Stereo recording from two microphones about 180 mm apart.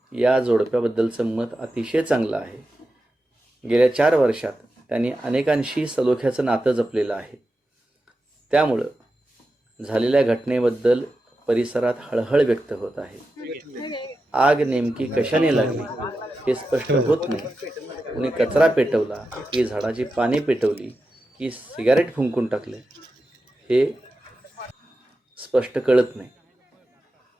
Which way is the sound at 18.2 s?
5° right (ahead or behind).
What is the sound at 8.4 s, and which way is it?
Speech, 5° right (ahead or behind).